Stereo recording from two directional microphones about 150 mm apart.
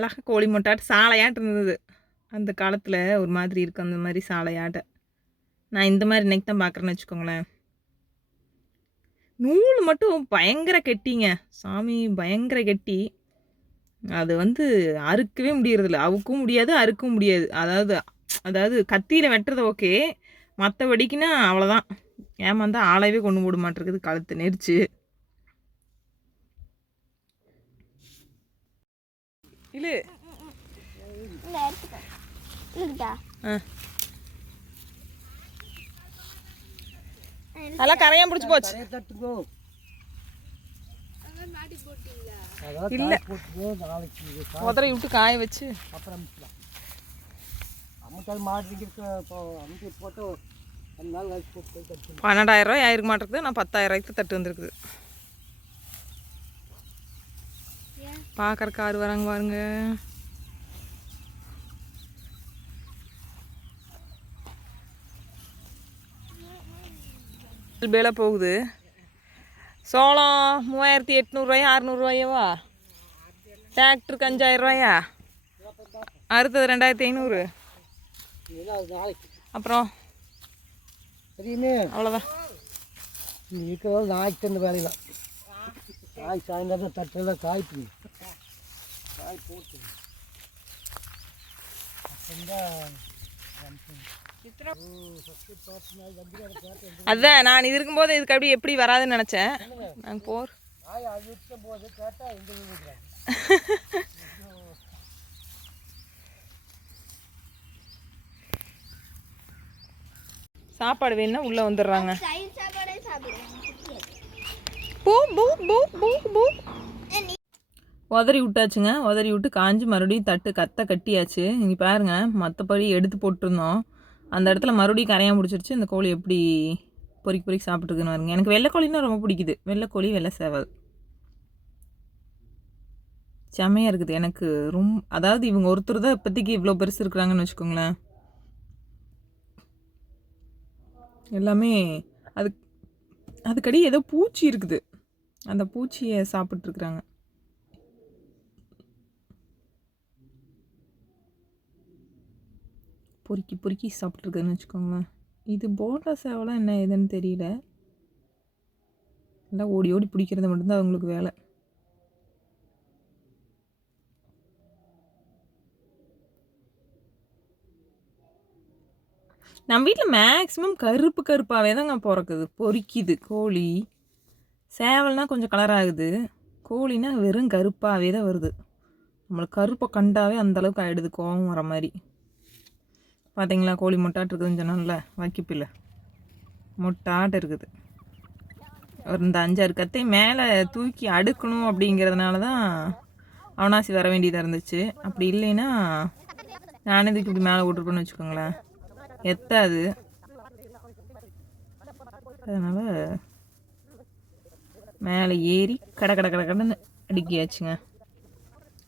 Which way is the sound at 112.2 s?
55° left (ahead or behind).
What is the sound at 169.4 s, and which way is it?
Speech, 10° left (ahead or behind).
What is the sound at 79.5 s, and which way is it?
Speech, centre (ahead or behind).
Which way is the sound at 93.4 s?
15° right (ahead or behind).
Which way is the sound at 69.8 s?
25° right (ahead or behind).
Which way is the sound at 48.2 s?
10° right (ahead or behind).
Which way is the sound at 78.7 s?
65° left (ahead or behind).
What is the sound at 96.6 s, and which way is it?
Speech, 5° right (ahead or behind).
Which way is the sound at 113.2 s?
50° left (ahead or behind).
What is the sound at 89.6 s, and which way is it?
Speech, 15° right (ahead or behind).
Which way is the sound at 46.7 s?
10° right (ahead or behind).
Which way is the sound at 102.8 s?
Centre (ahead or behind).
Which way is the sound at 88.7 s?
25° left (ahead or behind).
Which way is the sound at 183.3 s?
10° left (ahead or behind).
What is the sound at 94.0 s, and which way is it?
Snake, 5° right (ahead or behind).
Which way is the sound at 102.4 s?
20° right (ahead or behind).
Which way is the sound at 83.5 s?
40° left (ahead or behind).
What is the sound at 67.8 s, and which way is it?
Speech, 25° right (ahead or behind).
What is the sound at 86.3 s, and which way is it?
Speech, 30° left (ahead or behind).